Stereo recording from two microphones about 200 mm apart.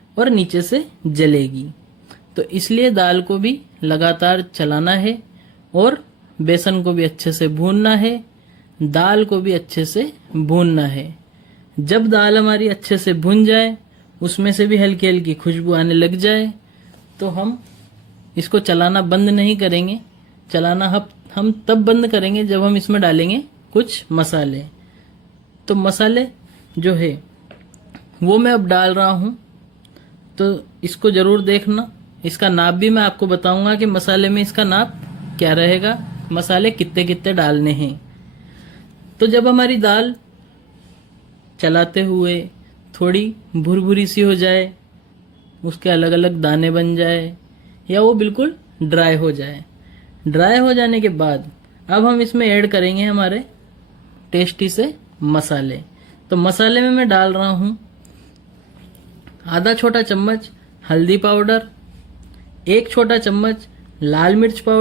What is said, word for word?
और नीचे से जलेगी। तो इसलिए दाल को भी लगातार चलाना है और बेसन को भी अच्छे से भूनना है, दाल को भी अच्छे से भूनना है। जब दाल हमारी अच्छे से भुन जाए, उसमें से भी हल्की हल्की खुशबू आने लग जाए, तो हम इसको चलाना बंद नहीं करेंगे। चलाना हम तब बंद करेंगे जब हम इसमें डालेंगे कुछ मसाले। तो मसाले जो है वो मैं अब डाल रहा हूँ, तो इसको जरूर देखना। इसका नाप भी मैं आपको बताऊंगा कि मसाले में इसका नाप क्या रहेगा, मसाले कितने कितने डालने हैं। तो जब हमारी दाल चलाते हुए थोड़ी भुरभुरी सी हो जाए, उसके अलग अलग दाने बन जाए या वो बिल्कुल ड्राई हो जाए, ड्राई हो जाने के बाद अब हम इसमें ऐड करेंगे हमारे टेस्टी से मसाले। तो मसाले में मैं डाल रहा हूँ आधा छोटा चम्मच हल्दी पाउडर, एक छोटा चम्मच लाल मिर्च पाउडर,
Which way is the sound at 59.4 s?
50° right (ahead or behind).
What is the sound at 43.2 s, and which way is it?
A man's voice, 50° right (ahead or behind).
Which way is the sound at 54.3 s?
45° right (ahead or behind).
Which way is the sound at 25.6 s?
45° right (ahead or behind).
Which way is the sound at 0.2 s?
60° right (ahead or behind).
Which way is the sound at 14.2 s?
60° right (ahead or behind).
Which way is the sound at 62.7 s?
55° right (ahead or behind).